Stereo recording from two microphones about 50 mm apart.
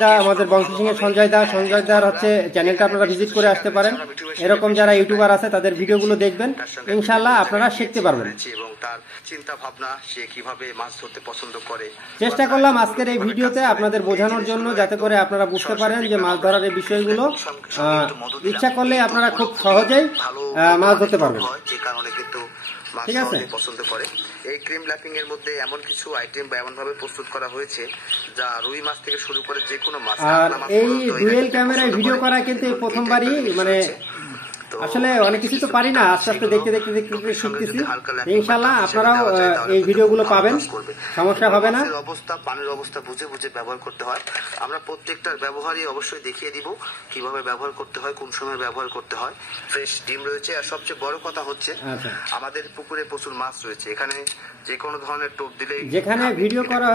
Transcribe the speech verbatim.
আমাদের বংশী সিং এর সঞ্জয় দা সঞ্জয় দার হচ্ছে চ্যানেলটা আপনারা ভিজিট করে আসতে পারেন। এরকম যারা ইউটিউবার আছে তাদের ভিডিওগুলো দেখবেন, ইনশাআল্লাহ আপনারা শিখতে পারবেন। এবং তার চিন্তা ভাবনা, সে কিভাবে মাছ ধরতে পছন্দ করে, চেষ্টা করলাম আজকের এই ভিডিওতে আপনাদের বোঝানোর জন্য, যাতে করে আপনারা বুঝতে পারেন যে মাছ ধরার এই বিষয়গুলো ইচ্ছা করলে আপনারা খুব সহজেই মাছ ধরতে পারবেন। যে কারণে কিন্তু ঠিক আছে পছন্দ করে। এই ক্রিম ল্যাপিং এর মধ্যে এমন কিছু আইটেম বা এমন ভাবে প্রস্তুত করা হয়েছে যা রুই মাছ থেকে শুরু করে যে কোনো মাছ। আর এই ডুয়েল ক্যামেরায় ভিডিও করা কিন্তু প্রথমবারই, মানে আসলে অনেক কিছু তো পারি না, আস্তে আস্তে দেখতে দেখতে দেখতে শিখতেছি। ইনশাআল্লাহ আপনারাও এই ভিডিওগুলো পাবেন, সমস্যা হবে না। অবস্থা পানির অবস্থা বুঝে বুঝে ব্যবহার করতে হয়। আমরা প্রত্যেকটার ব্যবহারই অবশ্যই দেখিয়ে দিব কিভাবে ব্যবহার করতে হয়, কোন সময় ব্যবহার করতে হয়। ফ্রেশ ডিম রয়েছে, আর সবচেয়ে বড় কথা হচ্ছে আমাদের পুকুরে প্রচুর মাছ রয়েছে। এখানে যে কোনো ধরনের টোপ দিলেই, যেখানে ভিডিও করা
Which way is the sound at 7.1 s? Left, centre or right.
Centre.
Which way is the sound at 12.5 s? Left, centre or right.
Centre.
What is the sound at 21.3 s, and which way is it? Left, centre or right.
Speech, left.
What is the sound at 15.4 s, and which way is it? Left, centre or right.
Speech, left.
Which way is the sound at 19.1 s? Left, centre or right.
Left.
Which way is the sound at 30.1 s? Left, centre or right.
Left.